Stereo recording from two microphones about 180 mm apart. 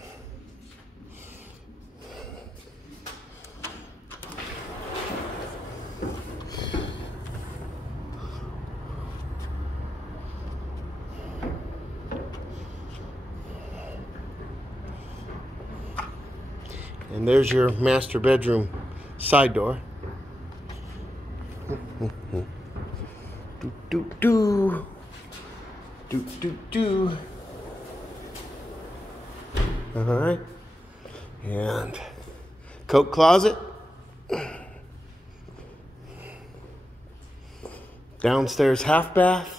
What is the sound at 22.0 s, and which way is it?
A man's voice, centre (ahead or behind).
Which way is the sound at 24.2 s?
15° left (ahead or behind).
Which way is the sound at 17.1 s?
10° right (ahead or behind).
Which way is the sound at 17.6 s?
10° right (ahead or behind).